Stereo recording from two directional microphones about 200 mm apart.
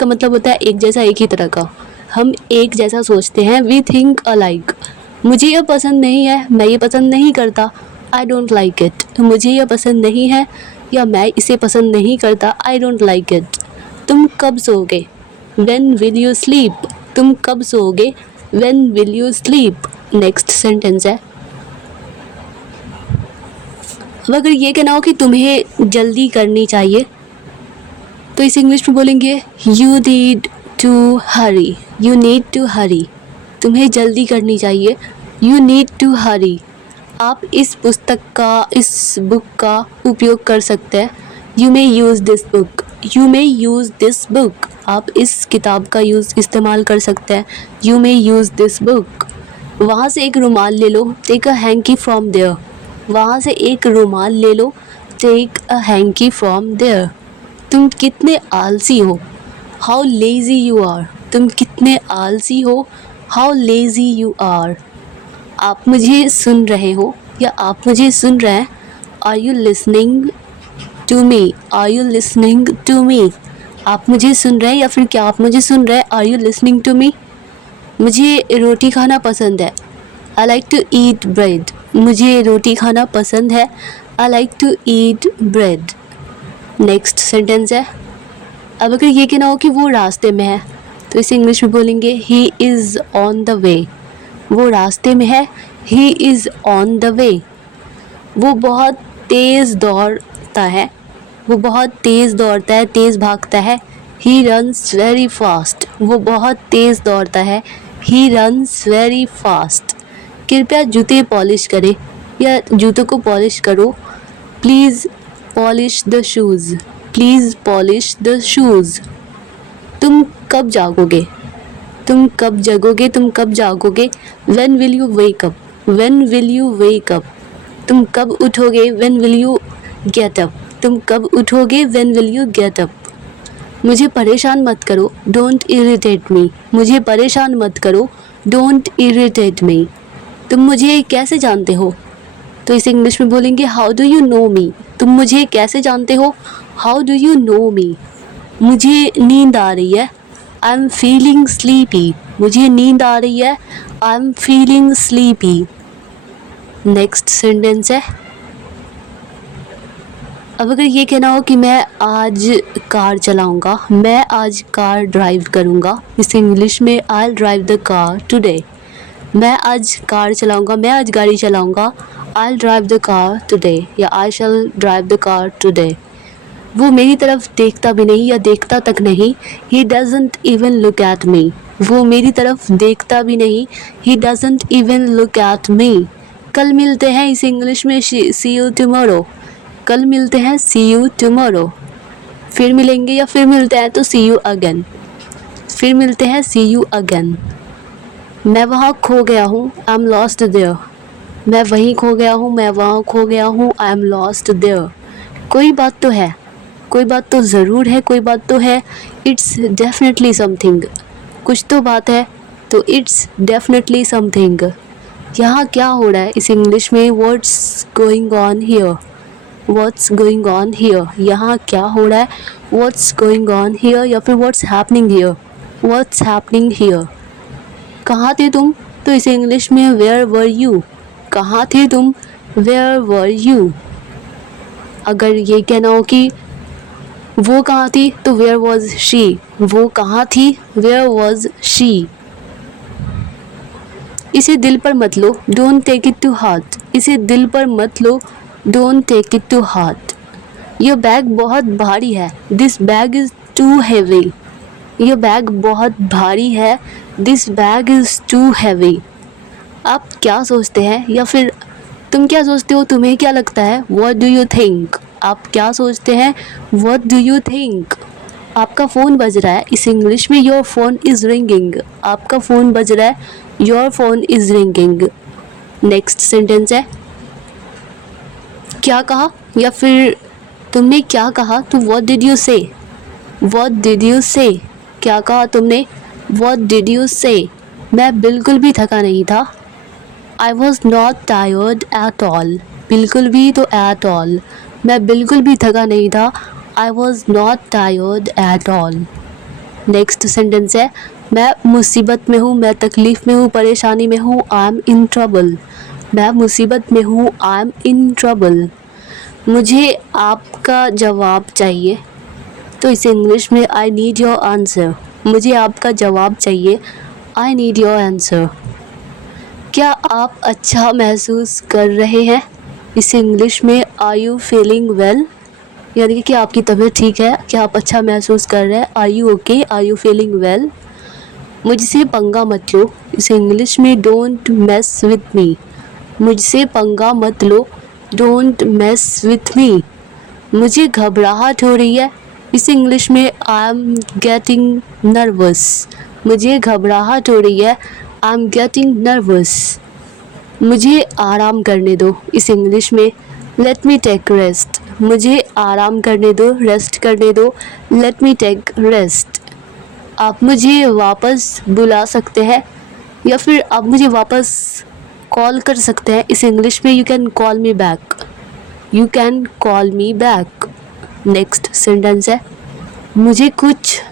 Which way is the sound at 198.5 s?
45° right (ahead or behind).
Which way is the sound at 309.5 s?
35° right (ahead or behind).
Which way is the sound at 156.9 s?
45° right (ahead or behind).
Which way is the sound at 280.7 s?
40° right (ahead or behind).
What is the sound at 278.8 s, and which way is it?
Speech, 40° right (ahead or behind).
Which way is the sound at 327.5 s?
45° right (ahead or behind).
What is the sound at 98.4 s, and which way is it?
Speech, 35° right (ahead or behind).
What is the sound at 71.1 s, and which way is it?
Speech, 40° right (ahead or behind).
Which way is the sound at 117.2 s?
40° right (ahead or behind).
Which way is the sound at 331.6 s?
40° right (ahead or behind).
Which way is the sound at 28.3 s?
40° right (ahead or behind).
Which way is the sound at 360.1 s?
40° right (ahead or behind).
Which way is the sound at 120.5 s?
40° right (ahead or behind).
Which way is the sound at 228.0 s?
45° right (ahead or behind).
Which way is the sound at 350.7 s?
40° right (ahead or behind).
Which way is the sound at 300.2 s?
45° right (ahead or behind).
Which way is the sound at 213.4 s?
45° right (ahead or behind).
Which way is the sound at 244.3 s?
40° right (ahead or behind).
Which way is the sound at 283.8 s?
45° right (ahead or behind).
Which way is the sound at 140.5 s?
40° right (ahead or behind).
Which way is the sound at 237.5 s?
45° right (ahead or behind).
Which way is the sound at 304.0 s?
45° right (ahead or behind).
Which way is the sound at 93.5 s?
45° right (ahead or behind).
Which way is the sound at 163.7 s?
45° right (ahead or behind).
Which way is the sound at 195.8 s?
45° right (ahead or behind).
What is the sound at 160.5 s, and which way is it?
Speech, 40° right (ahead or behind).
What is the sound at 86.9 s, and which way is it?
Speech, 40° right (ahead or behind).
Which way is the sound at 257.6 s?
45° right (ahead or behind).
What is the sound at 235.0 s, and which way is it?
Speech, 45° right (ahead or behind).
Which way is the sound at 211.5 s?
45° right (ahead or behind).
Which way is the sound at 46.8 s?
45° right (ahead or behind).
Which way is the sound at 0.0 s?
45° right (ahead or behind).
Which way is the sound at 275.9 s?
35° right (ahead or behind).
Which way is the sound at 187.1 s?
45° right (ahead or behind).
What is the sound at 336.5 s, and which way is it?
A woman's voice, 40° right (ahead or behind).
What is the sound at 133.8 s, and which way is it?
Speech, 35° right (ahead or behind).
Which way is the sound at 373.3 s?
40° right (ahead or behind).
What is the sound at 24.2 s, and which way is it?
A woman's voice, 40° right (ahead or behind).